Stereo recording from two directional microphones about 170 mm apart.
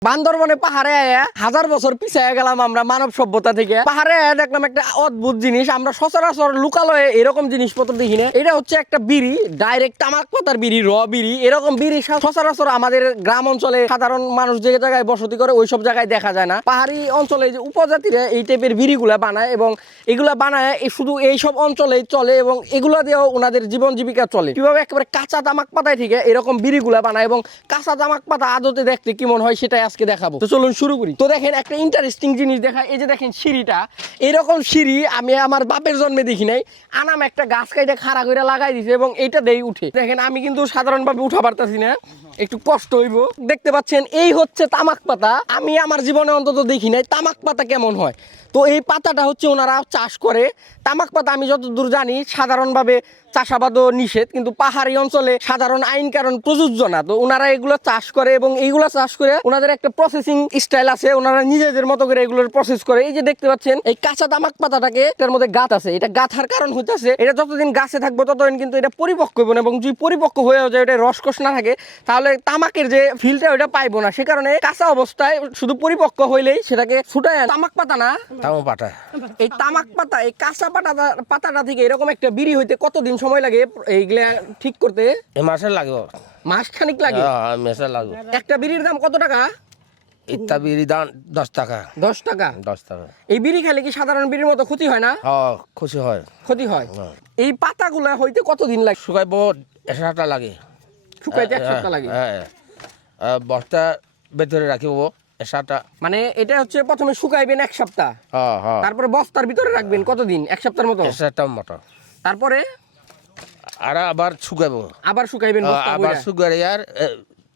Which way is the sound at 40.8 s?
10° right (ahead or behind).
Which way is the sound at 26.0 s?
10° right (ahead or behind).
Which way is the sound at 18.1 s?
25° right (ahead or behind).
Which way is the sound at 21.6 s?
35° left (ahead or behind).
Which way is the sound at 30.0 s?
35° left (ahead or behind).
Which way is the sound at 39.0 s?
10° left (ahead or behind).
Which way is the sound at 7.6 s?
30° right (ahead or behind).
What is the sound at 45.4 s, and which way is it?
Speech, 20° left (ahead or behind).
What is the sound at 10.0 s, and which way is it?
Speech, 40° left (ahead or behind).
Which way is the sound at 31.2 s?
30° left (ahead or behind).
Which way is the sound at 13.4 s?
35° left (ahead or behind).